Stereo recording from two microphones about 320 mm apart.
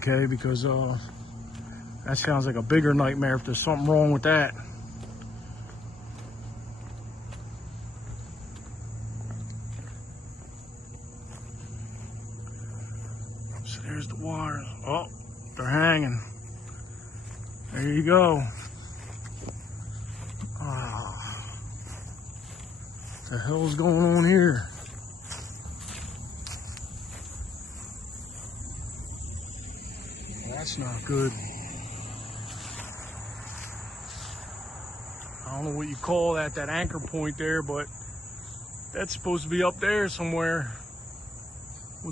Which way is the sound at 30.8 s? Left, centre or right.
Left.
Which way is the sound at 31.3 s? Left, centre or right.
Left.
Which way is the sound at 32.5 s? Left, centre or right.
Centre.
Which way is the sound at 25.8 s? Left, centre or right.
Centre.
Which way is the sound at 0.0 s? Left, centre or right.
Centre.